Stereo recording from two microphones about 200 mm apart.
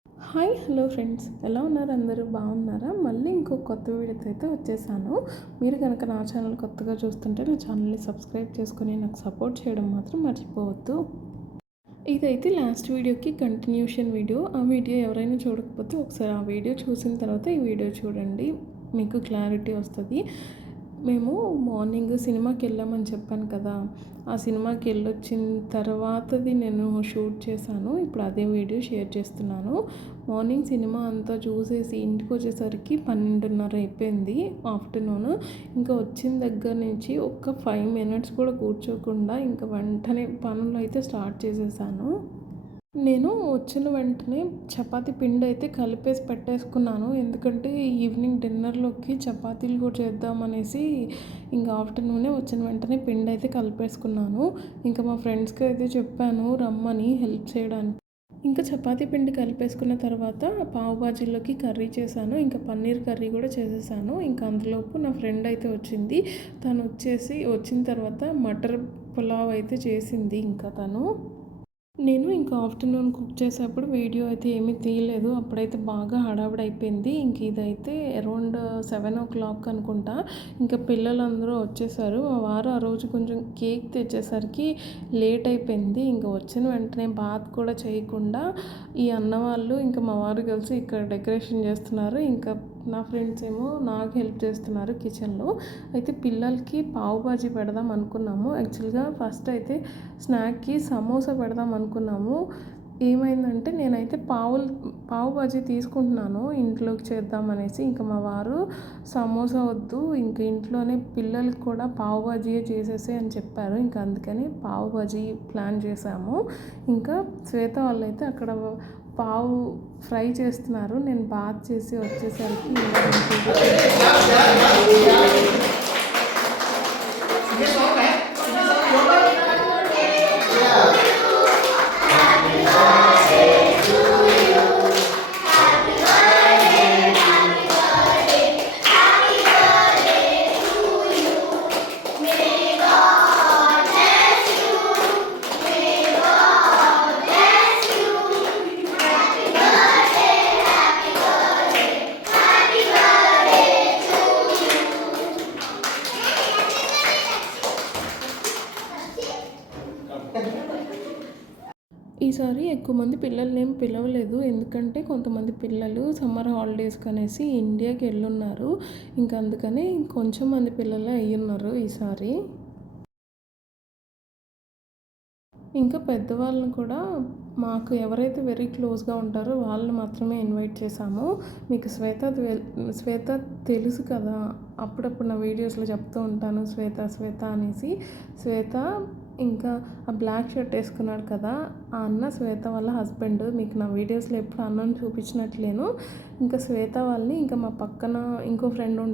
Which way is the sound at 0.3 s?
35° right (ahead or behind).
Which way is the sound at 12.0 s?
30° right (ahead or behind).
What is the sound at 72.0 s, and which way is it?
A woman's voice, 40° right (ahead or behind).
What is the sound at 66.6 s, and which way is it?
A woman's voice, 40° right (ahead or behind).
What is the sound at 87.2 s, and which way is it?
Speech, 25° right (ahead or behind).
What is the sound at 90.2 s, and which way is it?
Speech, centre (ahead or behind).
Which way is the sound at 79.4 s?
25° right (ahead or behind).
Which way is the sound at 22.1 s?
25° right (ahead or behind).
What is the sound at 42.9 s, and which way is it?
A woman's voice, 30° right (ahead or behind).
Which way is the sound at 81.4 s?
25° right (ahead or behind).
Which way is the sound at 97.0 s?
20° right (ahead or behind).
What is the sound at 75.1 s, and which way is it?
Speech, 30° right (ahead or behind).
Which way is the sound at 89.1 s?
25° right (ahead or behind).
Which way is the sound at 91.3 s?
25° right (ahead or behind).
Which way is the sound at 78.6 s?
20° right (ahead or behind).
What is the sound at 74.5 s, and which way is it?
A woman's voice, centre (ahead or behind).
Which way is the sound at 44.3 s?
30° right (ahead or behind).